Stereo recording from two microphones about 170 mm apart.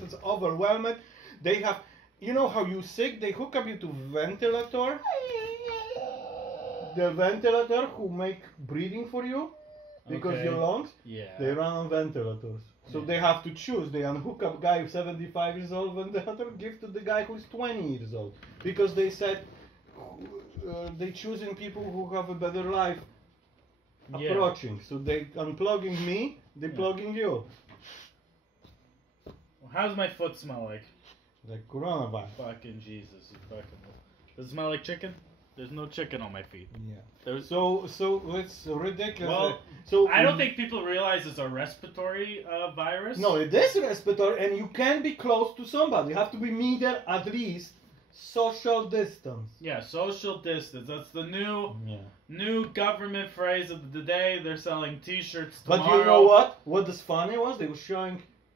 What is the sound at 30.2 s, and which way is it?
Speech, 70° left (ahead or behind).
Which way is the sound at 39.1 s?
45° left (ahead or behind).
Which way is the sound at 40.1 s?
65° left (ahead or behind).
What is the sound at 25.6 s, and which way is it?
Speech, 50° left (ahead or behind).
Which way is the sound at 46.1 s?
50° left (ahead or behind).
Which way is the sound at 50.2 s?
65° left (ahead or behind).